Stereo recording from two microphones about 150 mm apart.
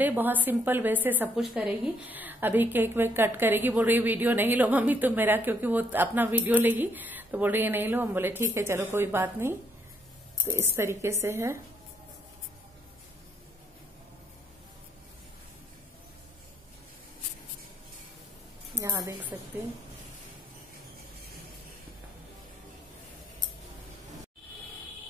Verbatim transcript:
बहुत simple way से सब कुछ करेगी। अभी केक वेक कट करेगी, बोल रही वीडियो नहीं लो मम्मी तुम मेरा, क्योंकि वो अपना वीडियो लेगी तो बोल रही है नहीं लो। हम बोले ठीक है चलो कोई बात नहीं। तो इस तरीके से है। यहाँ देख सकते हैं।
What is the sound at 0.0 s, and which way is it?
A woman's voice, 10° right (ahead or behind).